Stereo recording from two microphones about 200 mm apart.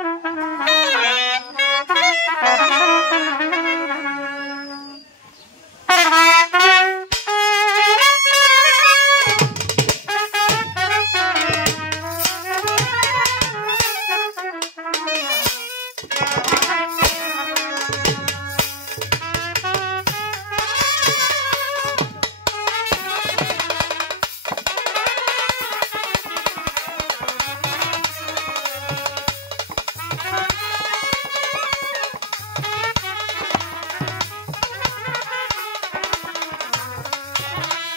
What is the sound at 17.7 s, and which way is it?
Music, 40° right (ahead or behind).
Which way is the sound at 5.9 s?
5° left (ahead or behind).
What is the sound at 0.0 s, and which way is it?
Trumpet, 15° left (ahead or behind).